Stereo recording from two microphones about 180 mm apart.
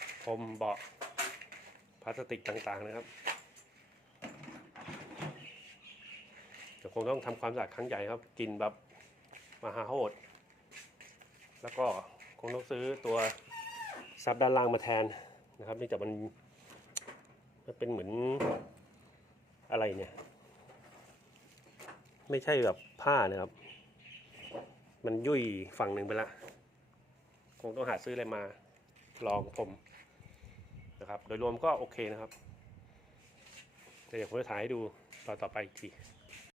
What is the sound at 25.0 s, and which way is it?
Speech, 15° left (ahead or behind).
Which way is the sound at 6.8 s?
Centre (ahead or behind).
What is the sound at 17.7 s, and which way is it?
Speech, 10° left (ahead or behind).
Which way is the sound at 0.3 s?
Centre (ahead or behind).